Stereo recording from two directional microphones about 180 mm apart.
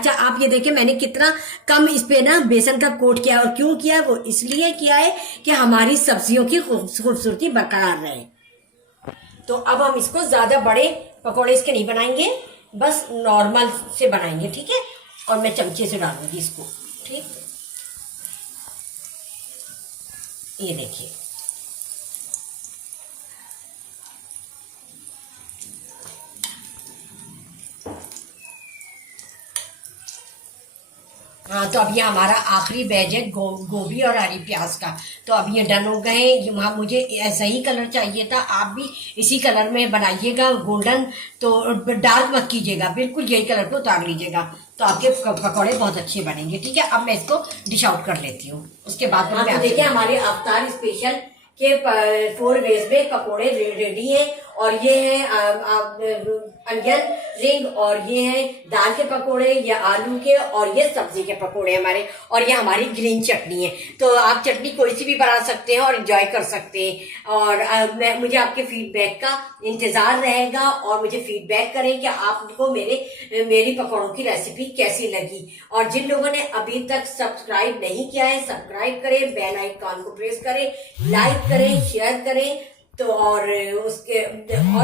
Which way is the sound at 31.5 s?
55° right (ahead or behind).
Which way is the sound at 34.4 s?
60° right (ahead or behind).